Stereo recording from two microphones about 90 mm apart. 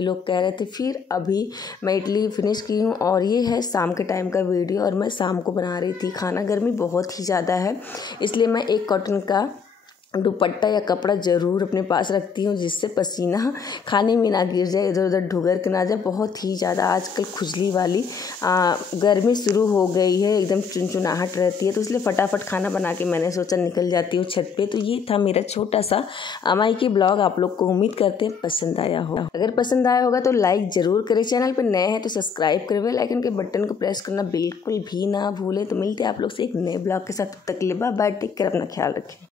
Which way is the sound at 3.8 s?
40° left (ahead or behind).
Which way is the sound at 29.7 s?
40° left (ahead or behind).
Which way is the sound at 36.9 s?
35° left (ahead or behind).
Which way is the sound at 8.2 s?
65° left (ahead or behind).